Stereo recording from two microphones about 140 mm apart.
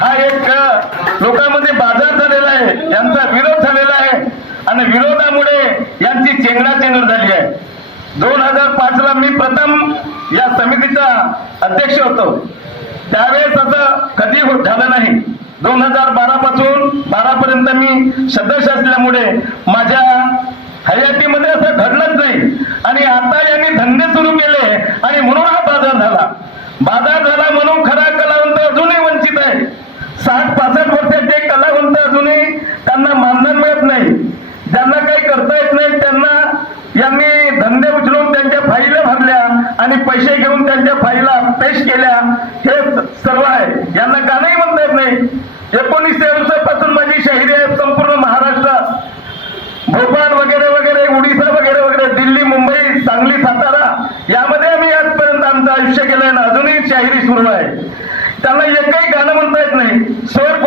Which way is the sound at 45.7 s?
30° right (ahead or behind).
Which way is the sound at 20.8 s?
40° right (ahead or behind).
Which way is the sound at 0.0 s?
45° right (ahead or behind).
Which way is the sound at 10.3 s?
40° right (ahead or behind).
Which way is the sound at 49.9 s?
30° right (ahead or behind).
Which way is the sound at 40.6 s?
30° right (ahead or behind).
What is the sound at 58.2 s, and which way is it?
A man's voice, 30° right (ahead or behind).